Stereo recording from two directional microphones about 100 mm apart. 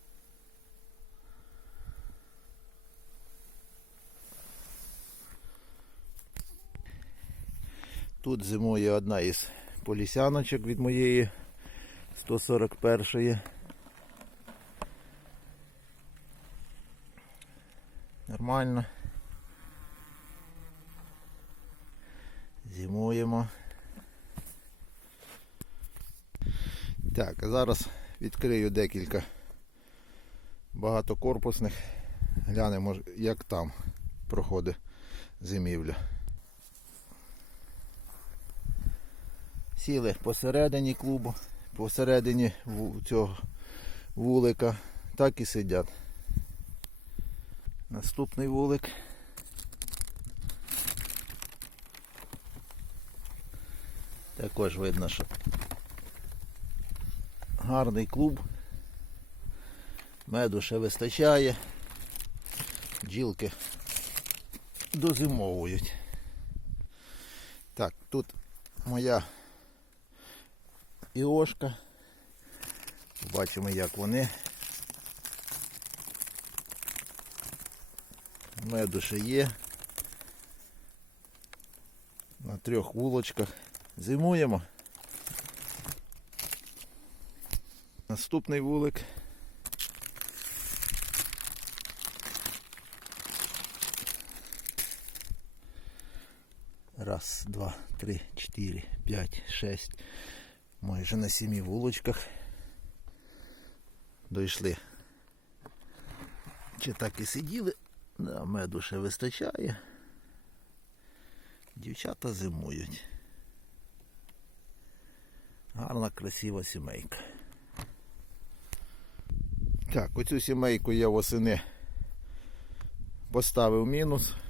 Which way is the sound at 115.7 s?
20° left (ahead or behind).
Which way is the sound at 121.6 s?
15° left (ahead or behind).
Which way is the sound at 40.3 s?
20° right (ahead or behind).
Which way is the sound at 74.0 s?
25° left (ahead or behind).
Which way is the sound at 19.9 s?
30° left (ahead or behind).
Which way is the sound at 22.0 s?
10° left (ahead or behind).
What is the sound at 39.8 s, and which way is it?
Speech, 5° right (ahead or behind).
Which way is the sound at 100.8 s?
30° left (ahead or behind).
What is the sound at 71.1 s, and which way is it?
Speech, 50° left (ahead or behind).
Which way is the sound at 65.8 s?
15° right (ahead or behind).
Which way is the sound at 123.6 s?
15° left (ahead or behind).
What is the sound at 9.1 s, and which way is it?
Speech, 15° left (ahead or behind).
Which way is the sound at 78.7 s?
5° right (ahead or behind).